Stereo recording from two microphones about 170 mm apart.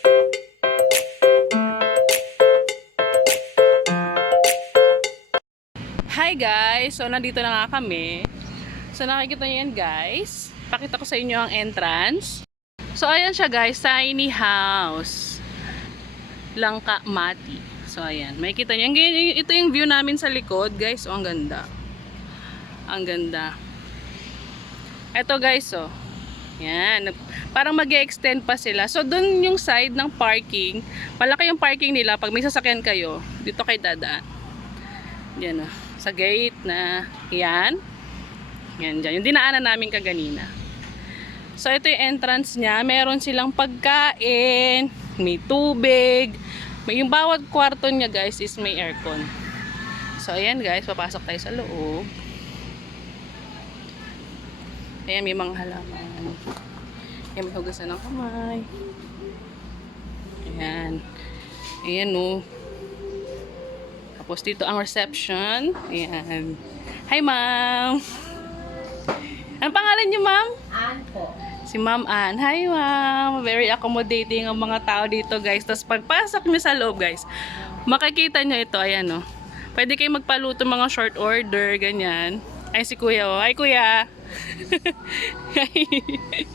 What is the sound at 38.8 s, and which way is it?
Speech, 10° right (ahead or behind).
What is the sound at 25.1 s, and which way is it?
Speech, 5° right (ahead or behind).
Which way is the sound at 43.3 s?
5° left (ahead or behind).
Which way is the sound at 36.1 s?
15° right (ahead or behind).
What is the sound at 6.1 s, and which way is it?
Speech, 5° right (ahead or behind).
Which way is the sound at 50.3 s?
Centre (ahead or behind).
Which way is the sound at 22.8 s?
Centre (ahead or behind).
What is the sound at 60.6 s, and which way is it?
Speech, centre (ahead or behind).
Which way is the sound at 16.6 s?
5° right (ahead or behind).